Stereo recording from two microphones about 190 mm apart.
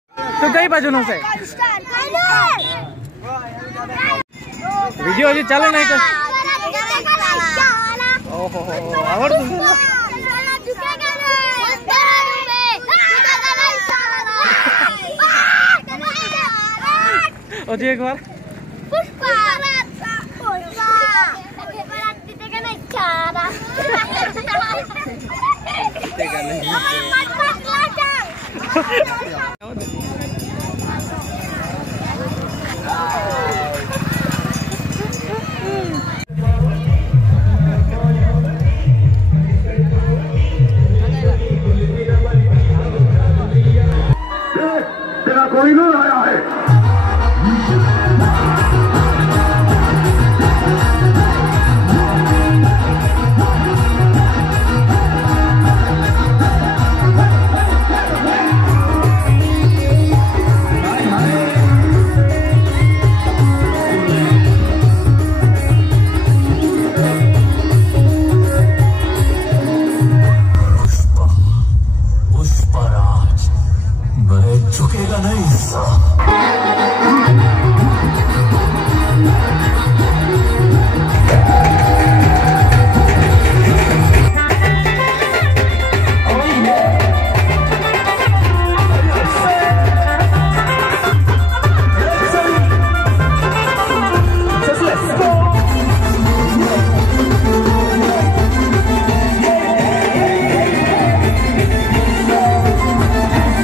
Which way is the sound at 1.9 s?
10° left (ahead or behind).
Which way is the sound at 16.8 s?
Centre (ahead or behind).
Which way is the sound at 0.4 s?
10° left (ahead or behind).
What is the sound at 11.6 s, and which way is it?
Children playing, 25° right (ahead or behind).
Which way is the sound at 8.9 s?
5° right (ahead or behind).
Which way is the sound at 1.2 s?
40° left (ahead or behind).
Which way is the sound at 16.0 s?
Centre (ahead or behind).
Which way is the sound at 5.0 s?
5° left (ahead or behind).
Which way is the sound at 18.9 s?
Centre (ahead or behind).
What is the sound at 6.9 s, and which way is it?
Vehicle, 15° left (ahead or behind).